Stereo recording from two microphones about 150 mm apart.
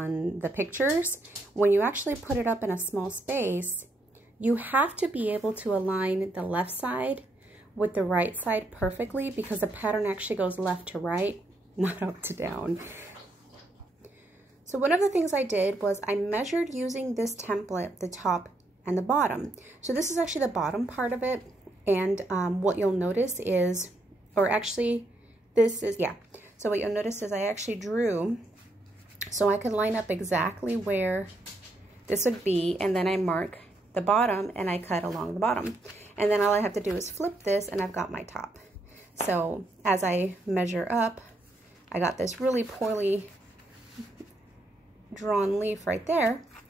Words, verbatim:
on the pictures, when you actually put it up in a small space, you have to be able to align the left side with the right side perfectly, because the pattern actually goes left to right, not up to down. So one of the things I did was I measured using this template, the top and the bottom. So this is actually the bottom part of it. And um, what you'll notice is, or actually this is, yeah. So what you'll notice is I actually drew, so I could line up exactly where this would be, and then I mark the bottom and I cut along the bottom. And then all I have to do is flip this and I've got my top. So as I measure up, I got this really poorly drawn leaf right there.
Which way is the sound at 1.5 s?
15° right (ahead or behind).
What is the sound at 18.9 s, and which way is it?
A woman's voice, 15° left (ahead or behind).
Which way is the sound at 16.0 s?
10° right (ahead or behind).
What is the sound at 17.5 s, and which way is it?
Speech, 5° left (ahead or behind).